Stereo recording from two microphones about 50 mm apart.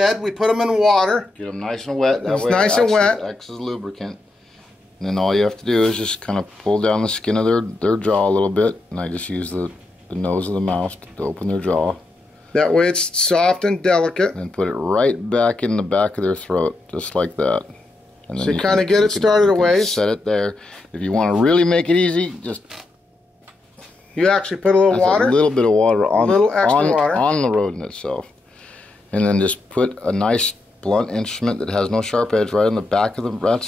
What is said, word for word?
We put them in water. Get them nice and wet. That it's way nice and wet. Acts as lubricant. And then all you have to do is just kind of pull down the skin of their, their jaw a little bit. And I just use the, the nose of the mouse to open their jaw. That way it's soft and delicate. And put it right back in the back of their throat, just like that. And then so you, you kind of get it can, started a ways. Set it there. If you want to really make it easy, just... You actually put a little water? A little bit of water on, a little extra on, water. on the rodent itself. And then just put a nice blunt instrument that has no sharp edge right on the back of the rat's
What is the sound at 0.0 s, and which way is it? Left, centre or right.
Speech, centre.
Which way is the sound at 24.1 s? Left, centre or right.
Centre.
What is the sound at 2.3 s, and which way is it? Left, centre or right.
Speech, centre.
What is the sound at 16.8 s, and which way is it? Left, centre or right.
Speech, left.